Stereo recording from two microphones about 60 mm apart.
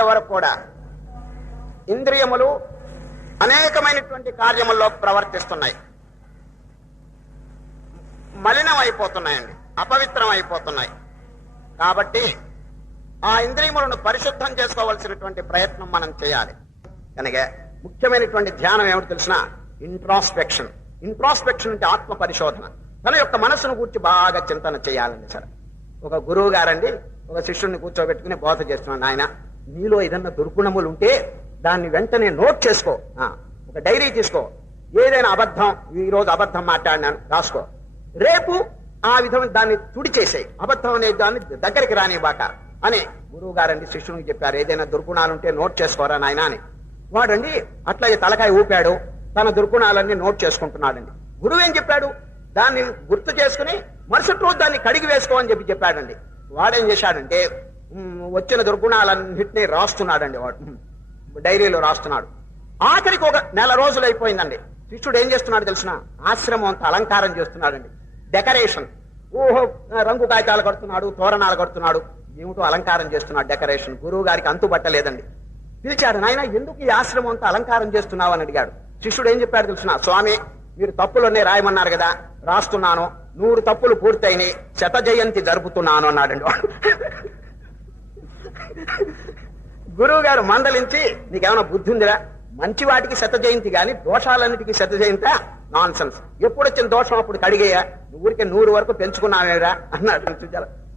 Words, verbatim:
వరకు కూడా ఇంద్రియములు అనేకమైనటువంటి కార్యముల్లో ప్రవర్తిస్తున్నాయి, మలినం అయిపోతున్నాయండి, అపవిత్రం అయిపోతున్నాయి. కాబట్టి ఆ ఇంద్రియములను పరిశుద్ధం చేసుకోవాల్సినటువంటి ప్రయత్నం మనం చేయాలి. కనుక ముఖ్యమైనటువంటి ధ్యానం ఏమిటి తెలిసిన? ఇంట్రాస్పెక్షన్. ఇంట్రాస్పెక్షన్ అంటే ఆత్మ పరిశోధన. తన యొక్క మనసును కూర్చి బాగా చింతన చేయాలండి. సరే, ఒక గురువు గారండి ఒక శిష్యుడిని కూర్చోబెట్టుకుని బోధ చేస్తున్నాడు. ఆయన నీలో ఏదన్నా దుర్గుణములు ఉంటే దాన్ని వెంటనే నోట్ చేసుకో, ఒక డైరీ తీసుకో. ఏదైనా అబద్ధం, ఈ రోజు అబద్ధం మాట్లాడినాను రాసుకో, రేపు ఆ విధమైన దాన్ని తుడిచేసేయి, అబద్ధం అనే దాన్ని దగ్గరికి రానివ్వక అని గురువు గారండి శిష్యునికి చెప్పారు. ఏదైనా దుర్గుణాలు ఉంటే నోట్ చేసుకోరా నాయన అని. వాడండి అట్లాగే తలకాయ ఊపాడు, తన దుర్గుణాలన్నీ నోట్ చేసుకుంటున్నాడండి. గురువు ఏం చెప్పాడు? దాన్ని గుర్తు చేసుకుని మరుసటి రోజు దాన్ని కడిగి వేసుకోమని చెప్పి చెప్పాడండి. వాడేం చేశాడంటే వచ్చిన దుర్గుణాలన్నింటినీ రాస్తున్నాడండి, వాడు డైరీలో రాస్తున్నాడు. ఆఖరికి ఒక నెల రోజులు అయిపోయిందండి. శిష్యుడు ఏం చేస్తున్నాడు తెలిసిన? ఆశ్రమం అంతా అలంకారం చేస్తున్నాడండి, డెకరేషన్. ఓహో, రంగు కాగితాలు కడుతున్నాడు, తోరణాలు కడుతున్నాడు, ఏమిటో అలంకారం చేస్తున్నాడు, డెకరేషన్. గురువు గారికి అంతుబట్టలేదండి. పిలిచాడు, నాయన ఎందుకు ఈ ఆశ్రమం అంతా అలంకారం చేస్తున్నావు అని అడిగాడు. శిష్యుడు ఏం చెప్పాడు తెలిసిన? స్వామి, మీరు తప్పులన్నీ రాయమన్నారు కదా, రాస్తున్నాను. నూరు తప్పులు పూర్తయినాయి, శత జయంతి జరుపుతున్నాను అన్నాడండి వాడు. గురువు గారు మందలించి, నీకేమైనా బుద్ధి ఉందిరా? మంచి వాటికి శత జయంతి గాని దోషాలన్నిటికీ శత జయంతా? Non sense. ఎప్పుడు వచ్చిన దోషం అప్పుడు కడిగేయా, ఊరికే నూరు వరకు పెంచుకున్నావేరా అన్నాడు.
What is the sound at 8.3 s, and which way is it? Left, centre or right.
A man's voice, left.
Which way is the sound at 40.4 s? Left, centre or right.
Left.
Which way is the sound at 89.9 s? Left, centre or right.
Left.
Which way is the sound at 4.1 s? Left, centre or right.
Left.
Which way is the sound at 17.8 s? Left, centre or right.
Left.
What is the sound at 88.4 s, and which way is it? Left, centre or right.
Dog, left.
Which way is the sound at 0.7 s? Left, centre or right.
Left.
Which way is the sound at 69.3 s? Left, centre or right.
Centre.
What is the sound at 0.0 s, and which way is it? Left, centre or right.
A man's voice, left.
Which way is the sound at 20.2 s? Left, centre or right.
Left.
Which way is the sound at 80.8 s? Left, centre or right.
Left.